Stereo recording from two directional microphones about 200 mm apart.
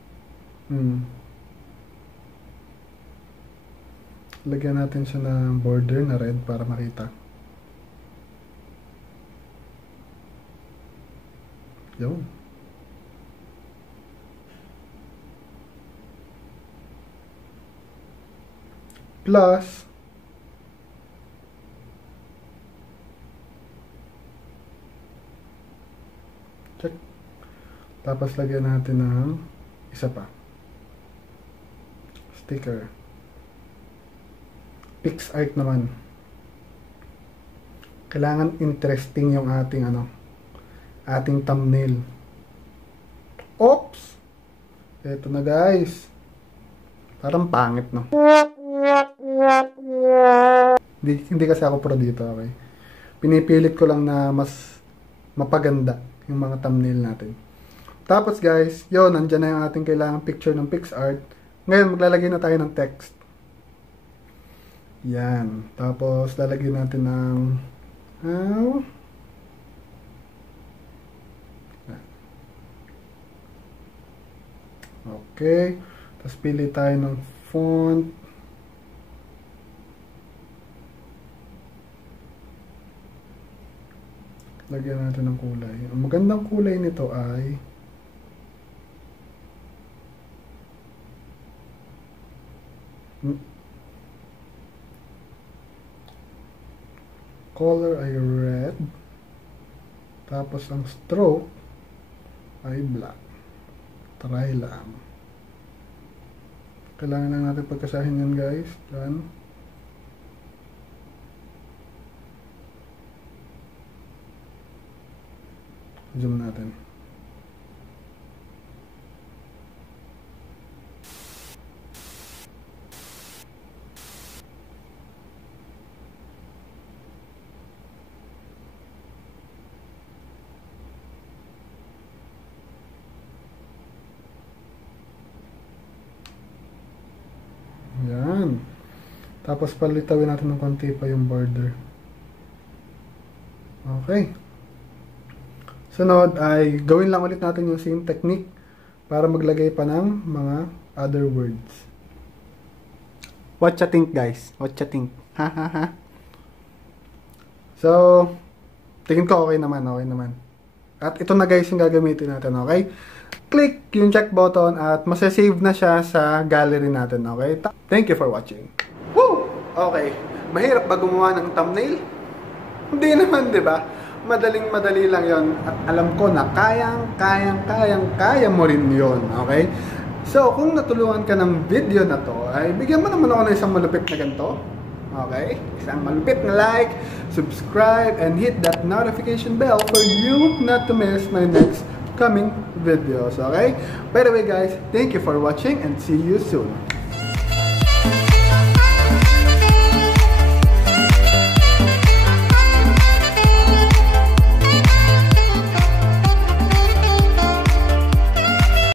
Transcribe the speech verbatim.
Hmm. Lagyan natin siya ng border na red para makita. Yun. Plus, check. Tapos lagyan natin ng isa pa. Sticker. PixArt naman. Kailangan interesting yung ating ano, ating thumbnail. Oops! Eto na guys. Parang pangit, no? Hindi, hindi kasi ako pro dito, okay? Pinipilit ko lang na mas mapaganda yung mga thumbnail natin. Tapos guys, yun, nandyan na yung ating kailangang picture ng PixArt. Ngayon, maglalagay na tayo ng text. Yan. Tapos, lalagyan natin ng uh, okay. Tapos, pili tayo ng font. Lagyan natin ng kulay. Ang magandang kulay nito ay color ay red. Tapos ang stroke ay black. Try lang. Kailangan lang natin pagkasahin yan guys. Yan. Zoom natin. Yan. Tapos palitawin natin ng konti pa yung border. Okay. Sunod ay gawin lang ulit natin yung same technique para maglagay pa ng mga other words. What you think guys? What you think? Ha ha ha. So, tingin ko okay naman, okay naman. At ito na guys yung gagamitin natin, okay? Click yung check button at masasave na siya sa gallery natin, okay? Thank you for watching. Woo! Okay. Mahirap ba gumawa ng thumbnail? Hindi naman, di ba? Madaling madali lang yon at alam ko na kayang, kayang, kayang, kaya mo rin yon, okay? So, kung natulungan ka ng video na to, ay bigyan mo naman ako ng isang malupit na ganito, okay? Isang malupit na like, subscribe, and hit that notification bell for you not to miss my next coming videos, okay? By the way guys, thank you for watching and see you soon.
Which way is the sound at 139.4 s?
10° left (ahead or behind).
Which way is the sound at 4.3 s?
10° left (ahead or behind).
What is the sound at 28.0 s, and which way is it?
Speech, 5° left (ahead or behind).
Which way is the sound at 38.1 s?
5° left (ahead or behind).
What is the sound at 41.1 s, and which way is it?
Speech, 5° left (ahead or behind).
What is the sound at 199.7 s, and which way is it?
Music, 40° left (ahead or behind).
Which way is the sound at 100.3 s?
10° left (ahead or behind).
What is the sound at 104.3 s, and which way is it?
Speech, 5° left (ahead or behind).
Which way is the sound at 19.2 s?
5° left (ahead or behind).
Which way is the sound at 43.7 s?
5° left (ahead or behind).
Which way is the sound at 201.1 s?
Centre (ahead or behind).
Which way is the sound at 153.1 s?
Centre (ahead or behind).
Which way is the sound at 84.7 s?
10° left (ahead or behind).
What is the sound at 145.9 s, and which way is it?
Speech, 5° left (ahead or behind).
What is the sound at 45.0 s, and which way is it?
Speech, 5° left (ahead or behind).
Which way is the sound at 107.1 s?
10° left (ahead or behind).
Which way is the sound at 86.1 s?
10° left (ahead or behind).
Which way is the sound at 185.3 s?
Centre (ahead or behind).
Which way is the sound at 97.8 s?
10° left (ahead or behind).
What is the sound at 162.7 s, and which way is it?
A man's voice, centre (ahead or behind).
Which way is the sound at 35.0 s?
5° left (ahead or behind).